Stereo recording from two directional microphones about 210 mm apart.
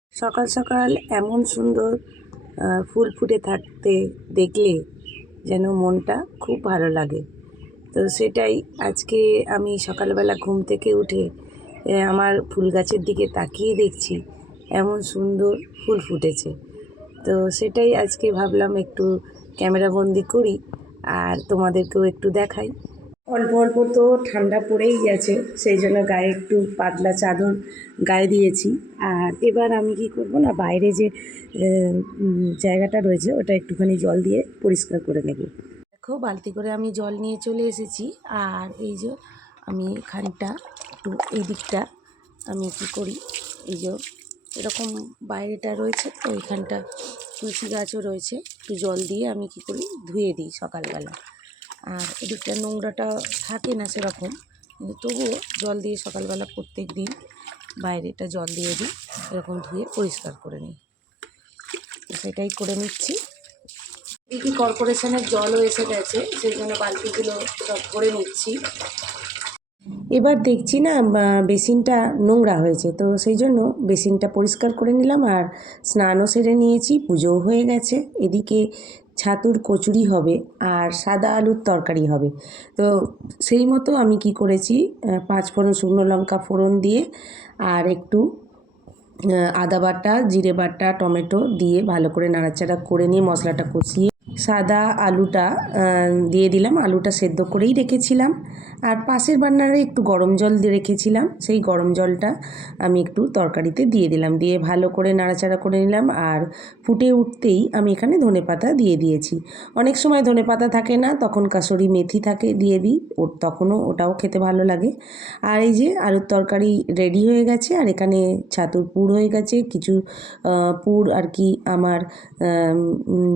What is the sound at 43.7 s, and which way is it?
Speech, 20° right (ahead or behind).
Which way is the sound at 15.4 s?
30° right (ahead or behind).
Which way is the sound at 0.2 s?
15° right (ahead or behind).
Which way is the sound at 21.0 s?
15° right (ahead or behind).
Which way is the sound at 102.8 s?
25° right (ahead or behind).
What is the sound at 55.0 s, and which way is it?
Speech, 35° right (ahead or behind).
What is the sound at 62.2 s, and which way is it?
A woman's voice, 15° right (ahead or behind).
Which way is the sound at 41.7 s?
20° right (ahead or behind).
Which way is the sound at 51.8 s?
20° right (ahead or behind).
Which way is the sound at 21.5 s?
15° right (ahead or behind).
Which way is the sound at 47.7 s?
20° right (ahead or behind).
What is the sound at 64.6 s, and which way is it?
A woman's voice, 20° right (ahead or behind).